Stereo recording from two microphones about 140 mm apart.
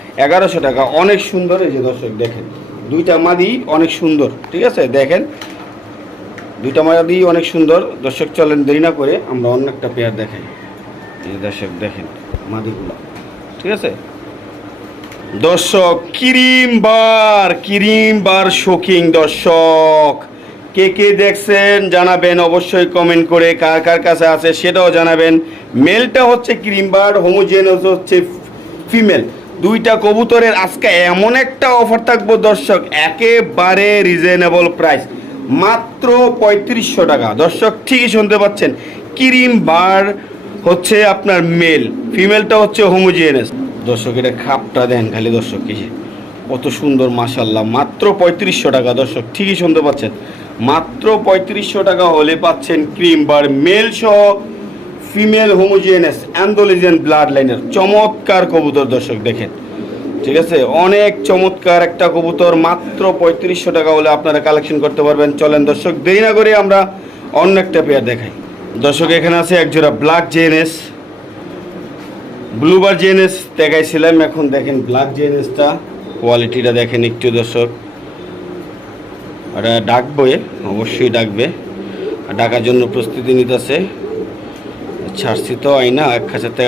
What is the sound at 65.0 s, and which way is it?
A man's voice, centre (ahead or behind).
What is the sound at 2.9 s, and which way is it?
A man's voice, 35° left (ahead or behind).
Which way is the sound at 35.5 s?
20° left (ahead or behind).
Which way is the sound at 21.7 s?
5° left (ahead or behind).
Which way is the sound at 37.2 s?
Centre (ahead or behind).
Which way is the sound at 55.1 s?
35° left (ahead or behind).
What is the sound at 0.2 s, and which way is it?
A man's voice, 5° right (ahead or behind).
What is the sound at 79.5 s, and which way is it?
A man's voice, 5° right (ahead or behind).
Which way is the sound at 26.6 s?
20° left (ahead or behind).